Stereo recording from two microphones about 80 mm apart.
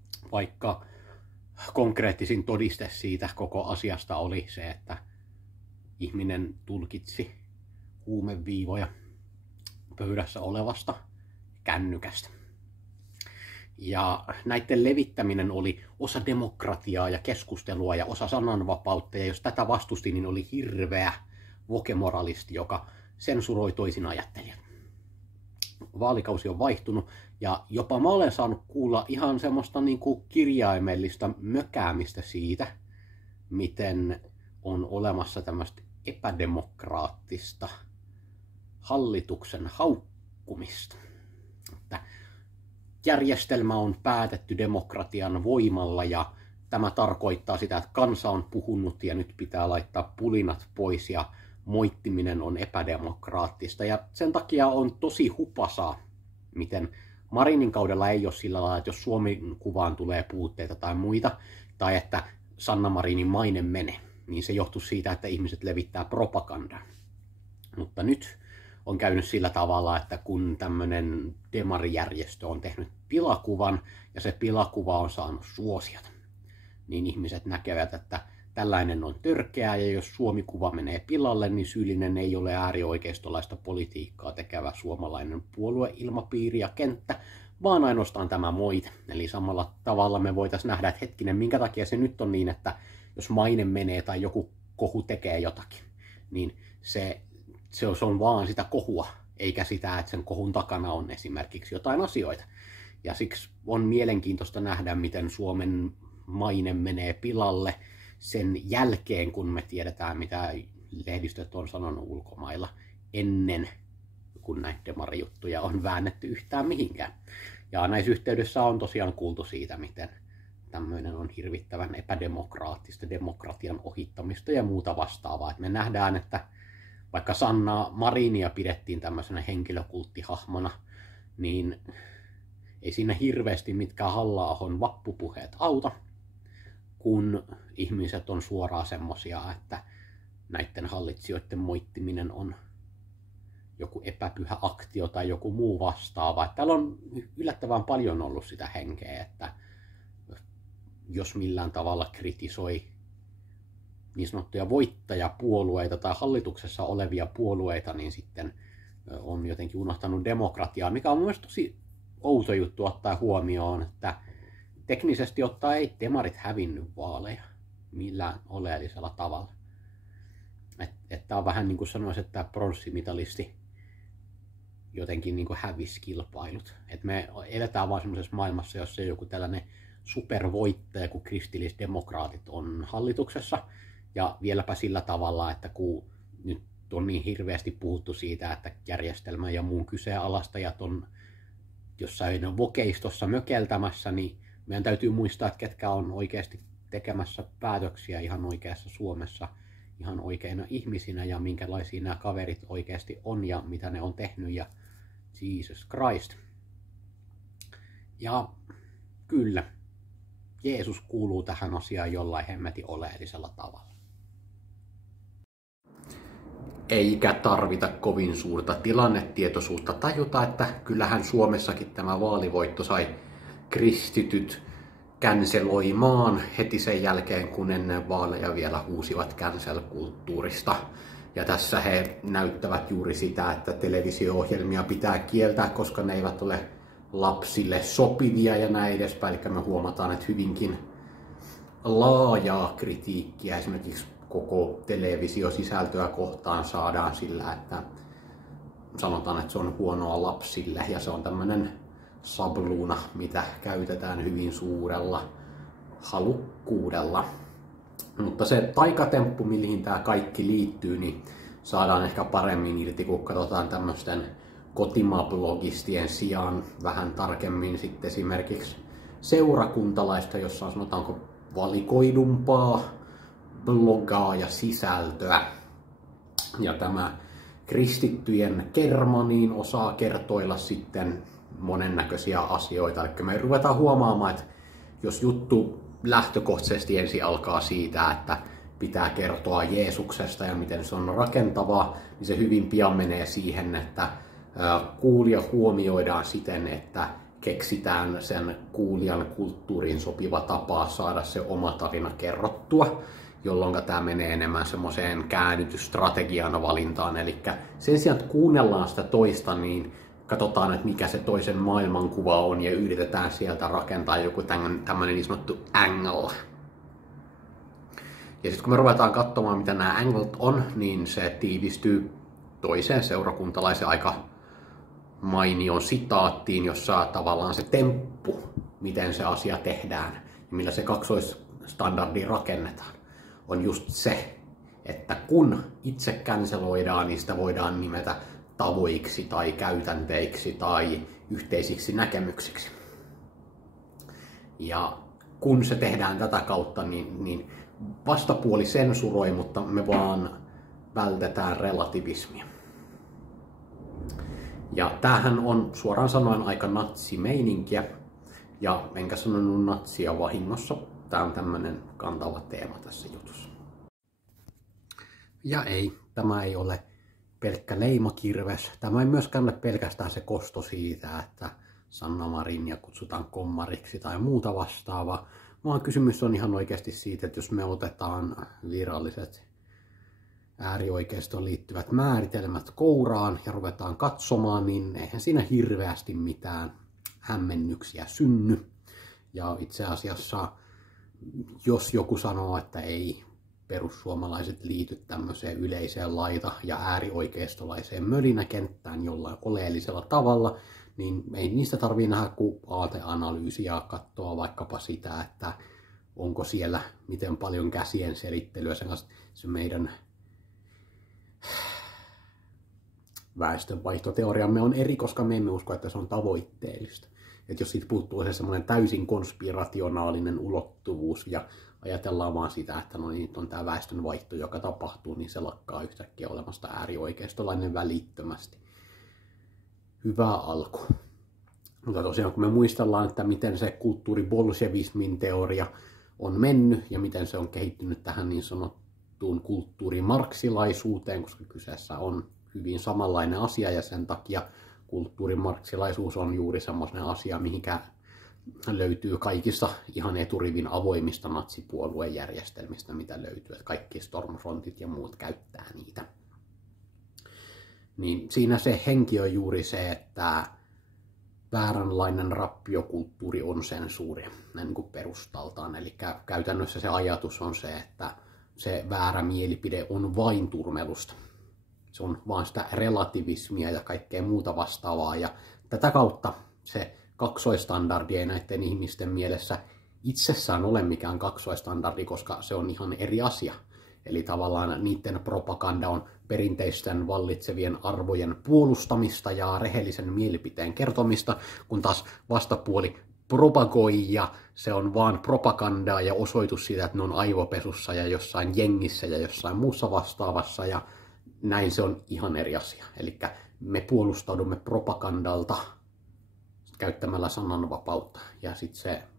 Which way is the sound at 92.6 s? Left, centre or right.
Left.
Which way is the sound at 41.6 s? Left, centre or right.
Left.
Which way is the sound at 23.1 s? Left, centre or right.
Left.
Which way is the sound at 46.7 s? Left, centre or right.
Left.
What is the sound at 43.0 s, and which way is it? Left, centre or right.
Speech, left.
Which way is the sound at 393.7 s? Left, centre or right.
Left.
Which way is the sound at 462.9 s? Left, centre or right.
Left.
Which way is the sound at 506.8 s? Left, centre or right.
Left.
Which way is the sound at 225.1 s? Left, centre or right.
Left.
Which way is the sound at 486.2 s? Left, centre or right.
Left.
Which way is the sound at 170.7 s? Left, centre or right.
Left.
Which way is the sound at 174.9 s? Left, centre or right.
Left.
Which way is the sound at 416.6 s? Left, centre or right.
Left.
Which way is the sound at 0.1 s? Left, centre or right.
Left.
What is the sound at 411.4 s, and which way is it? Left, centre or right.
Gasp, left.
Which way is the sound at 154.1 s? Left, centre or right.
Left.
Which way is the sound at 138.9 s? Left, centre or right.
Left.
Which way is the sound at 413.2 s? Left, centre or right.
Left.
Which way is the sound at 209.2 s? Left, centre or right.
Left.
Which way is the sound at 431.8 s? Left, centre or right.
Left.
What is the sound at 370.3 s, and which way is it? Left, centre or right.
Speech, left.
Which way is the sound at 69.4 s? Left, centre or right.
Left.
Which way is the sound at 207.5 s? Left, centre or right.
Left.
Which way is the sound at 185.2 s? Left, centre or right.
Left.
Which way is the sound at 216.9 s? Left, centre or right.
Left.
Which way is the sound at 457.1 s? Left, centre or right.
Left.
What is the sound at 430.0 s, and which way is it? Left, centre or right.
Speech, left.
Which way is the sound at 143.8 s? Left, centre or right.
Left.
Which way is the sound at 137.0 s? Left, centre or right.
Left.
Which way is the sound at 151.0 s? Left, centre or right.
Left.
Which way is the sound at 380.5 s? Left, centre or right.
Left.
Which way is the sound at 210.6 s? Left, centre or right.
Left.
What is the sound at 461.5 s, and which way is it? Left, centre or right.
Speech, left.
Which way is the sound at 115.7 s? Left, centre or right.
Left.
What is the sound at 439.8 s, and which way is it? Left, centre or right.
Speech, left.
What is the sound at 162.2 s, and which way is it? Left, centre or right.
Speech, left.